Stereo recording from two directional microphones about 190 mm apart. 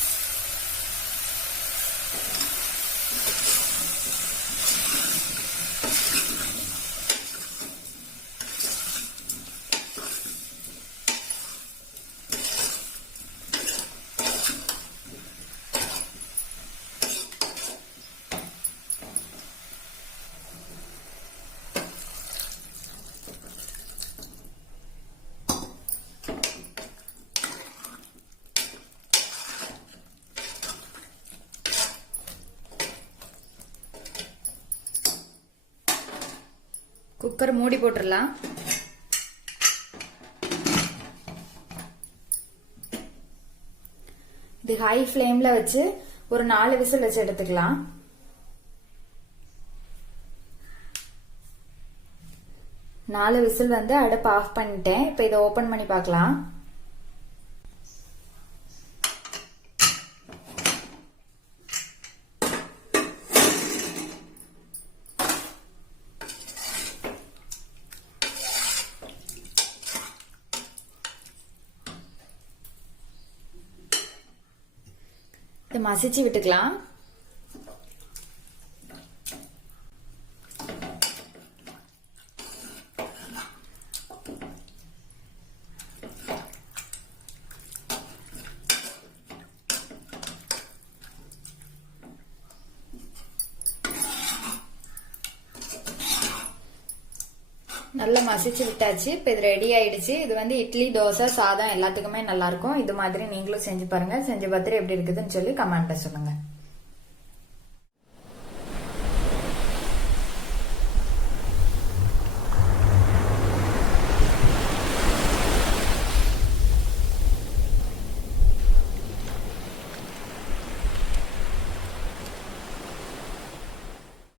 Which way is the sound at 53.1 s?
15° right (ahead or behind).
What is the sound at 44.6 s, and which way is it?
A woman's voice, 25° right (ahead or behind).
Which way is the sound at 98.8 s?
30° right (ahead or behind).